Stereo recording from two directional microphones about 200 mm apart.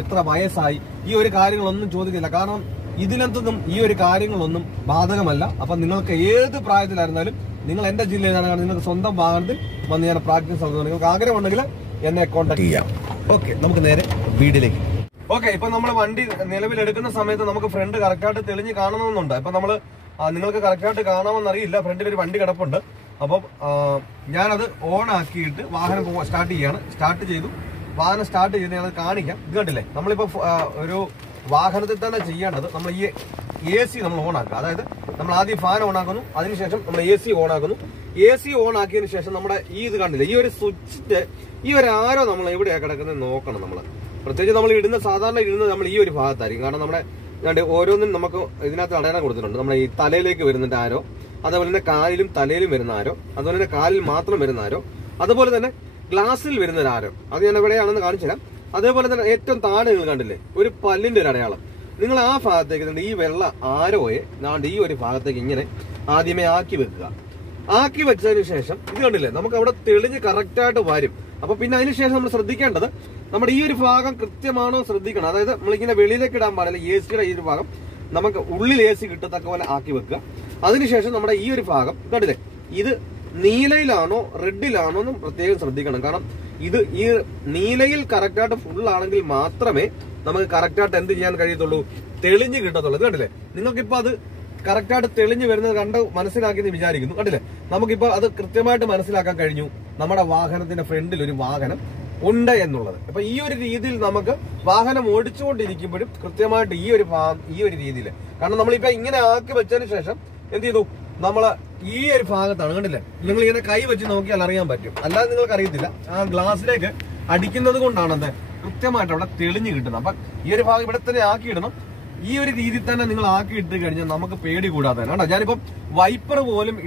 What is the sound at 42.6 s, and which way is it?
Speech, 40° right (ahead or behind).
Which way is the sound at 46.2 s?
30° right (ahead or behind).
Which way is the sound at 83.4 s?
30° right (ahead or behind).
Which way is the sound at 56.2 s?
30° right (ahead or behind).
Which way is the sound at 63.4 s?
35° right (ahead or behind).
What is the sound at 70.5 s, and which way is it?
A man's voice, 25° right (ahead or behind).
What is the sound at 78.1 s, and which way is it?
A man's voice, 30° right (ahead or behind).